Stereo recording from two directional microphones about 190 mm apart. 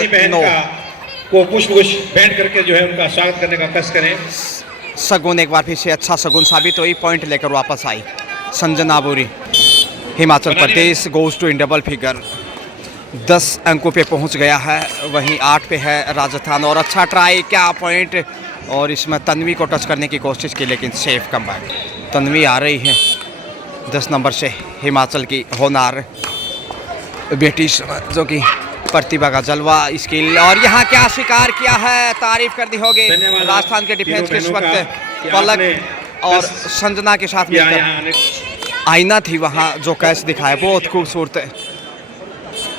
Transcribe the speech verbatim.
बहन का को पुष्प गुच्छ भेंट करके जो है उनका स्वागत करने का कष्ट करें। सगुन एक बार फिर से अच्छा सगुन साबित हुई, पॉइंट लेकर वापस आई संजना बोरी। Himachal Pradesh goes to in double figure, दस अंकों पे पहुंच गया है, वहीं आठ पे है राजस्थान। और अच्छा ट्राई, क्या पॉइंट, और इसमें तन्वी को टच करने की कोशिश की लेकिन सेफ कमबैक। तन्वी आ रही है दस नंबर से, हिमाचल की होनार बेटी जो कि प्रतिभा का जलवा स्किल, और यहाँ क्या स्वीकार किया है, तारीफ करनी होगी राजस्थान के डिफेंस के इस वक्त पलक और संजना के साथ मिलकर। आईना थी वहाँ जो कैच दिखाया, बहुत खूबसूरत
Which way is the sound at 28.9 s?
Centre (ahead or behind).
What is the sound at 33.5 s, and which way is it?
A man's voice, centre (ahead or behind).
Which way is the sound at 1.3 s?
40° right (ahead or behind).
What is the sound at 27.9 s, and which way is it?
Speech, 15° right (ahead or behind).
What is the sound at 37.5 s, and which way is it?
A man's voice, 45° right (ahead or behind).